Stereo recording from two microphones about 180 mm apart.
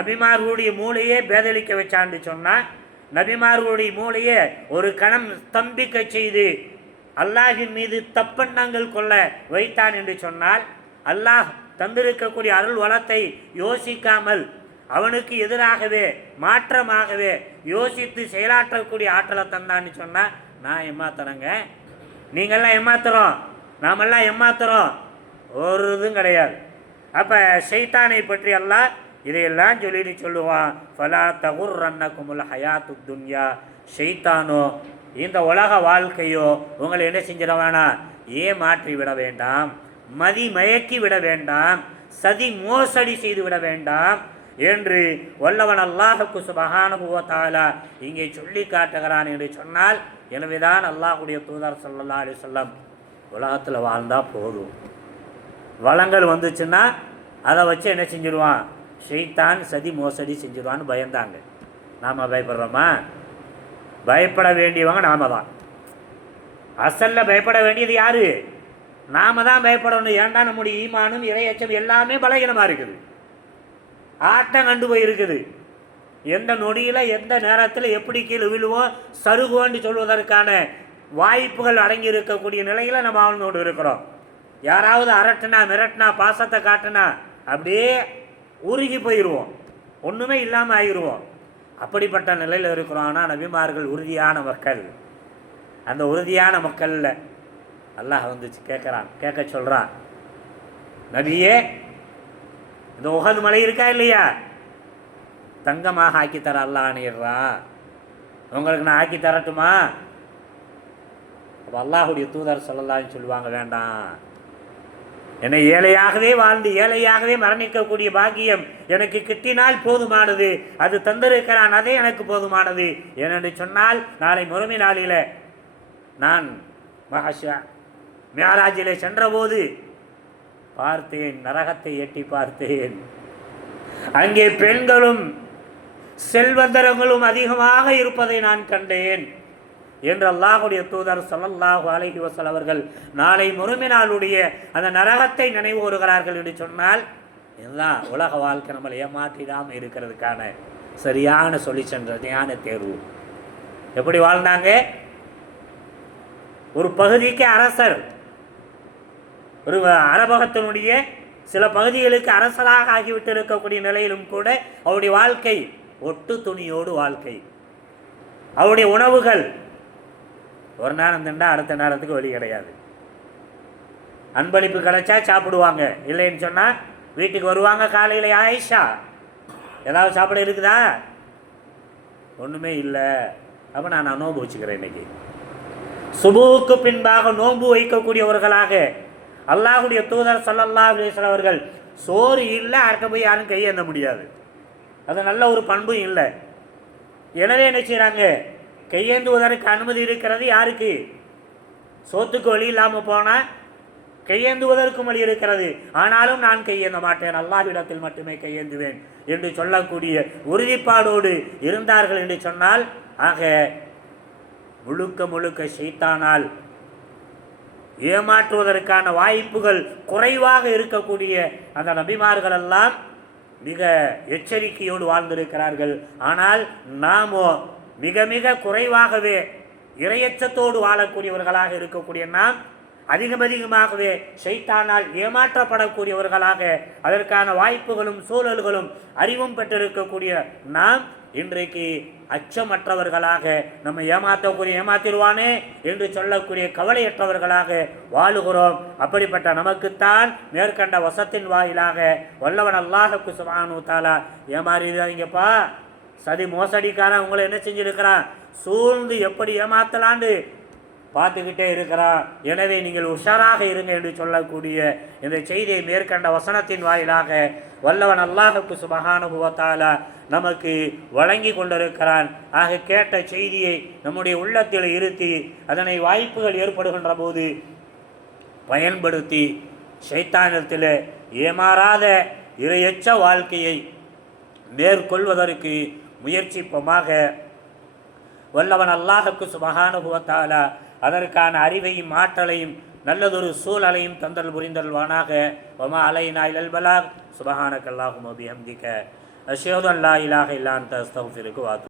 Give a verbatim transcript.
நபிமார்களுடைய மூளையே பேதளிக்க வச்சான்னு சொன்னால், நபிமார்களுடைய மூளையை ஒரு கணம் ஸ்தம்பிக்க செய்து அல்லாஹின் மீது தப்பெண்ணங்கள் கொள்ள வைத்தான் என்று சொன்னால், அல்லாஹ் தந்திருக்கக்கூடிய அருள் வளத்தை யோசிக்காமல் அவனுக்கு எதிராகவே மாற்றமாகவே யோசித்து செயலாற்றக்கூடிய ஆற்றலை தந்தான்னு சொன்னால் நான் ஏமாத்துறேங்க, நீங்கள்லாம் ஏமாத்துறோம், நாமெல்லாம் ஏமாத்துறோம், ஒரு இதுவும் கிடையாது. அப்போ ஷைத்தானை பற்றி அல்லாஹ் இதையெல்லாம் சொல்லிட்டு சொல்லுவான், ஃபலா தகுர்ரன்னகுமுல் ஹயாத்து துன்யா, ஷைத்தானோ இந்த உலக வாழ்க்கையோ உங்களை என்ன செஞ்சிட வேணாம், ஏமாற்றி விட வேண்டாம், மதி மயக்கி விட வேண்டாம், சதி மோசடி செய்து விட வேண்டாம் என்று வல்லவன் அல்லாஹுக்கு சுப்ஹானஹு வ தஆலா இங்கே சொல்லி காட்டுகிறான் என்று சொன்னால், எனவேதான் அல்லாஹ்வுடைய தூதர் ஸல்லல்லாஹு அலைஹி வஸல்லம் உலகத்தில் வாழ்ந்தால் போதும், வளங்கள் வந்துச்சுன்னா அதை வச்சு என்ன செஞ்சிடுவான், ஷைத்தான் சதி மோசடி செஞ்சிடுவான்னு பயந்தாங்க. நாம் பயப்படுறோமா? பயப்பட வேண்டியவங்க நாம தான். அசலில் பயப்பட வேண்டியது யார்? நாம தான் பயப்படணும். ஏன்டா நம்முடைய ஈமானும் இறையச்சம் எல்லாமே பலகீனமாக இருக்குது, ஆட்டம் கண்டு போயிருக்குது. எந்த நொடியில் எந்த நேரத்தில் எப்படி கீழே விழுவோம் சருகுவோன்னு சொல்வதற்கான வாய்ப்புகள் அடங்கி இருக்கக்கூடிய நிலையில் நம்ம அவனோடு இருக்கிறோம். யாராவது அரட்டினா மிரட்டினா பாசத்தை காட்டினா அப்படியே உருகி போயிடுவோம், ஒன்றுமே இல்லாமல் ஆகிடுவோம். அப்படிப்பட்ட நிலையில் இருக்கிறோம். ஆனால் நபிமார்கள் உறுதியான மக்கள். அந்த உறுதியான மக்களில் அல்லாஹ் வந்துச்சு கேட்குறான், கேட்க சொல்கிறான், நபியே இந்த உஹது மலை இருக்கா இல்லையா, தங்கமாக ஆக்கித்தர அல்லாஹ் அணிடுறான், உங்களுக்கு நான் ஆக்கி தரட்டுமா? அப்போ அல்லாஹுடைய தூதர் ஸல்லல்லாஹு சொல்லுவாங்க, வேண்டாம், என்னை ஏழையாகவே வாழ்ந்து ஏழையாகவே மரணிக்கக்கூடிய பாக்கியம் எனக்கு கிட்டினால் போதுமானது, அது தந்திருக்கிறான், அதே எனக்கு போதுமானது. ஏனென்று சொன்னால் நாளை மறுமை நாளில் நான் மஹஷா மிஅராஜிலே சென்றபோது பார்த்தேன், நரகத்தை எட்டி பார்த்தேன். அங்கே பெண்களும் செல்வந்தரங்களும் அதிகமாக இருப்பதை நான் கண்டேன் என்று அல்லாஹ்வுடைய தூதர் ஸல்லல்லாஹு அலைஹி வஸல்லம் அவர்கள் நாளை மறுமை நாளுடைய அந்த நரகத்தை நினைவு கூறுகிறார்கள் என்று சொன்னால், இதுதான் உலக வாழ்க்கை நம்மளை ஏமாற்றிடாமல் இருக்கிறதுக்கான சரியான சொல்யூஷன், சரியான தேர்வு. எப்படி வாழ்ந்தாங்க? ஒரு பகுதிக்கு அரசர், ஒரு அரபகத்தினுடைய சில பகுதிகளுக்கு அரசராக ஆகிவிட்டு இருக்கக்கூடிய நிலையிலும் கூட அவருடைய வாழ்க்கை ஒட்டு துணியோடு வாழ்க்கை. அவருடைய உணவுகள் ஒரு நேரம் திண்டா அடுத்த நேரத்துக்கு வழி கிடையாது. அன்பளிப்பு கிடைச்சா சாப்பிடுவாங்க, இல்லைன்னு சொன்னால் வீட்டுக்கு வருவாங்க. காலையில் ஆயிஷா ஏதாவது சாப்பிட இருக்குதா? ஒன்றுமே இல்லை. அப்போ நான் நான் நோன்பு வச்சுக்கிறேன். இன்றைக்கி சுபுவுக்கு பின்பாக நோன்பு வைக்கக்கூடியவர்களாக அல்லாஹுடைய தூதர் ஸல்லல்லாஹு அலைஹி வஸல்லம் அவர்கள் சோறு இல்லை அறுக்க போய் யாரும் கையேந்த முடியாது. அது நல்ல ஒரு பண்பும் இல்லை. எனவே என்ன செய்கிறாங்க, கையேந்துவதற்கு அனுமதி இருக்கிறது. யாருக்கு? சோத்துக்கு வழி இல்லாமல் போனால் கையேந்துவதற்கும் வழி இருக்கிறது. ஆனாலும் நான் கையேந்த மாட்டேன், அல்லாஹ்விடத்தில் மட்டுமே கையேந்துவேன் என்று சொல்லக்கூடிய உறுதிப்பாடோடு இருந்தார்கள் என்று சொன்னால், ஆக முழுக்க முழுக்க ஷைத்தானால் ஏமாற்றுவதற்கான வாய்ப்புகள் குறைவாக இருக்கக்கூடிய அந்த நபிமார்கள் எல்லாம் மிக எச்சரிக்கையோடு வாழ்ந்திருக்கிறார்கள். ஆனால் நாமோ மிக மிக குறைவாகவே இரையச்சத்தோடு வாழக்கூடியவர்களாக இருக்கக்கூடிய நாம் அதிகம் அதிகமாகவே ஷைத்தானால் ஏமாற்றப்படக்கூடியவர்களாக, அதற்கான வாய்ப்புகளும் சூழல்களும் அறிவும் பெற்றிருக்கக்கூடிய நாம் இன்றைக்கு அச்சமற்றவர்களாக, நம்ம ஏமாற்றக்கூடிய ஏமாத்திடுவானே என்று சொல்லக்கூடிய கவலையற்றவர்களாக வாழுகிறோம். அப்படிப்பட்ட நமக்குத்தான் மேற்கண்ட வசத்தின் வாயிலாக வல்லவன் அல்லாஹ்வுக்கு சுப்ஹானஹு வ தஆலா ஏமாறிதாங்கப்பா, சதி மோசடிக்காரன் உங்களை என்ன செஞ்சிருக்கிறான், சூழ்ந்து எப்படி ஏமாத்தலான்னு பார்த்துக்கிட்டே இருக்கிறான். எனவே நீங்கள் உஷாராக இருங்க என்று சொல்லக்கூடிய இந்த செய்தியை மேற்கண்ட வசனத்தின் வாயிலாக வல்லவன் அல்லாஹ்வுக்கு சுப்ஹானஹு வ தஆலா நமக்கு வழங்கி கொண்டிருக்கிறான். ஆக கேட்ட செய்தியை நம்முடைய உள்ளத்தில் இருத்தி அதனை வாய்ப்புகள் ஏற்படுகின்ற போது பயன்படுத்தி ஷைத்தானிடத்தில் ஏமாறாத இரையச்ச வாழ்க்கையை மேற்கொள்வதற்கு முயற்சிப்போமாக. வல்லவன் அல்லாஹ்வுக்கு சுப்ஹானஹு வ தஆலா அதற்கான அறிவையும் ஆற்றலையும் நல்லதொரு சூழலையும் தந்தல் புரிந்தல்வானாக. வமா அலைனா இலல் பலாக். சுப்ஹானக அல்லாஹும்ம பிஹம்திக அஷ்ஹது அன் லா இலாஹா இல்லா அன்த அஸ்தக்ஃபிருக வ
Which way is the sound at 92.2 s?
15° left (ahead or behind).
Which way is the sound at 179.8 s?
15° left (ahead or behind).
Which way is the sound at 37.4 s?
35° left (ahead or behind).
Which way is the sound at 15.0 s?
15° left (ahead or behind).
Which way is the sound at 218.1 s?
10° left (ahead or behind).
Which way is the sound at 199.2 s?
15° left (ahead or behind).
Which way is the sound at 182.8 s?
15° left (ahead or behind).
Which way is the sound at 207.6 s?
25° right (ahead or behind).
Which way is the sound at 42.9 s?
35° left (ahead or behind).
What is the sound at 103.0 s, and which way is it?
A man's voice, 15° left (ahead or behind).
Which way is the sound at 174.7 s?
15° left (ahead or behind).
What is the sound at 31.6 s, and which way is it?
A man's voice, 25° left (ahead or behind).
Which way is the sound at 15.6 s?
30° left (ahead or behind).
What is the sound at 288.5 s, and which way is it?
A man's voice, 20° left (ahead or behind).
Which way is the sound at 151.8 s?
20° left (ahead or behind).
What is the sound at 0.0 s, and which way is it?
A man's voice, 25° left (ahead or behind).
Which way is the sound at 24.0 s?
35° left (ahead or behind).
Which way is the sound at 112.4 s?
20° left (ahead or behind).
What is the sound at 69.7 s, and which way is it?
A man's voice, 20° left (ahead or behind).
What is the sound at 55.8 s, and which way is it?
Speech, 15° left (ahead or behind).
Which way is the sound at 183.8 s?
30° left (ahead or behind).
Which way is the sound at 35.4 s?
15° left (ahead or behind).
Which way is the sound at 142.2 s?
20° left (ahead or behind).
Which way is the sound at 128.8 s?
20° left (ahead or behind).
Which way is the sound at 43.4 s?
20° left (ahead or behind).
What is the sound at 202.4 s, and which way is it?
A man's voice, 15° left (ahead or behind).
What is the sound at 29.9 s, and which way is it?
A man's voice, 30° left (ahead or behind).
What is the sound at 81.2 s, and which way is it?
A man's voice, 15° left (ahead or behind).